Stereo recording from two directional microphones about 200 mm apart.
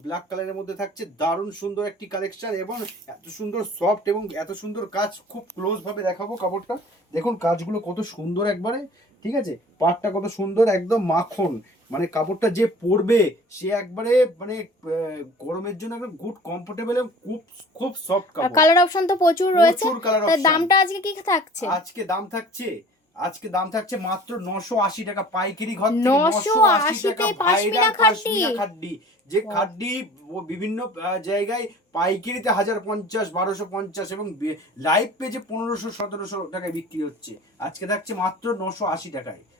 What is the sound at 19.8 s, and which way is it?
Speech, 20° left (ahead or behind).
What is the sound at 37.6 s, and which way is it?
Speech, 15° left (ahead or behind).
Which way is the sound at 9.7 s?
15° left (ahead or behind).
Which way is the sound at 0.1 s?
20° left (ahead or behind).